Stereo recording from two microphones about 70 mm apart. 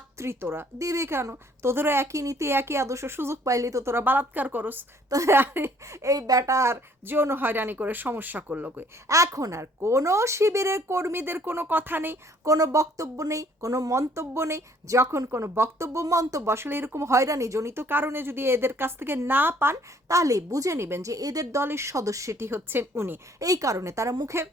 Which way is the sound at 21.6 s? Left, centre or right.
Right.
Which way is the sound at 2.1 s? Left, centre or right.
Right.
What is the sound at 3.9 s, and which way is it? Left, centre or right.
A woman's voice, right.